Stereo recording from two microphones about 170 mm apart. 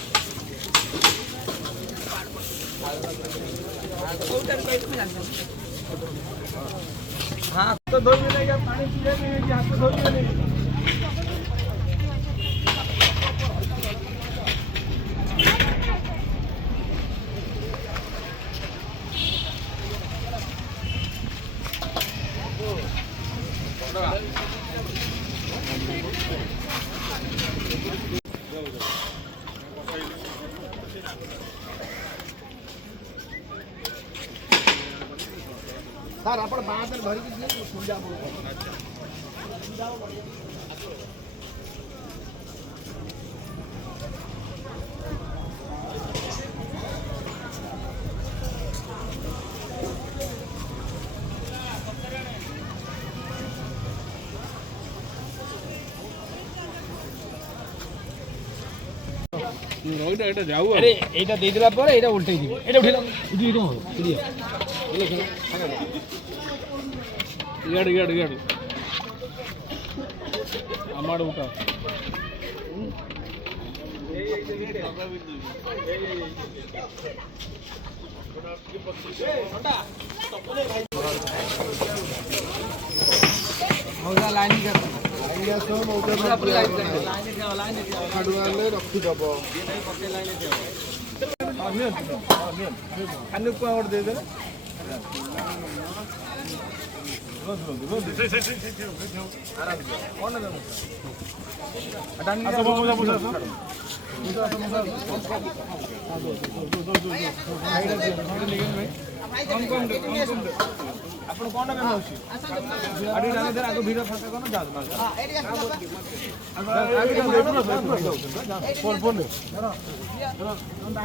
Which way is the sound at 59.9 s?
60° right (ahead or behind).